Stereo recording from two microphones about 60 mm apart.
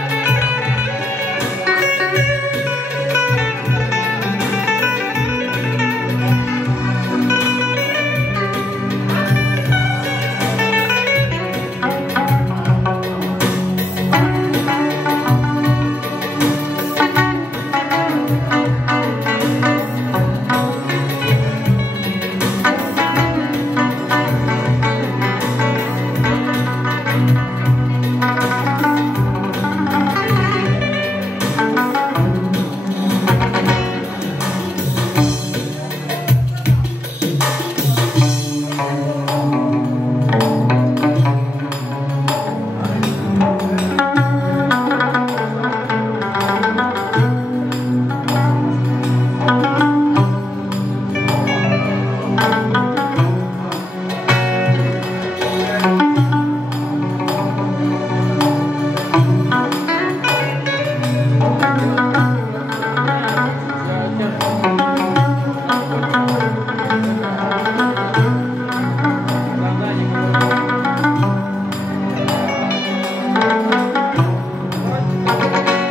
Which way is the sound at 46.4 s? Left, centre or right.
Centre.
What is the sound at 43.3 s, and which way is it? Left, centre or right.
Music, centre.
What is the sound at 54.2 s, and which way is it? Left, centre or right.
Music, centre.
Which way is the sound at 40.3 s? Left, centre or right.
Centre.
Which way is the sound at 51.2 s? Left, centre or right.
Centre.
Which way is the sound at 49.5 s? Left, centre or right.
Centre.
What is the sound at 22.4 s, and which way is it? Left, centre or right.
Music, centre.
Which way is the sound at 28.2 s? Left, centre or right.
Centre.